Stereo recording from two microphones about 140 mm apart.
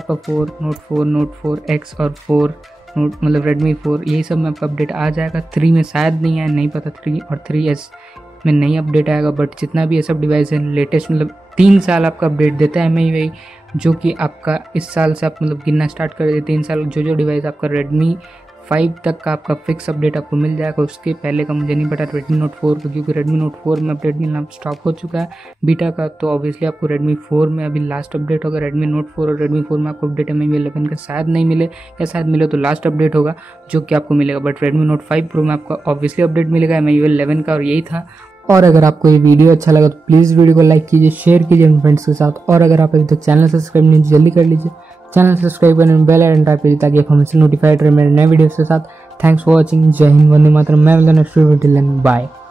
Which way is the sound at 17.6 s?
5° right (ahead or behind).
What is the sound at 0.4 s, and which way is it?
Speech, centre (ahead or behind).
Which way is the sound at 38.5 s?
20° right (ahead or behind).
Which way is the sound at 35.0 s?
10° right (ahead or behind).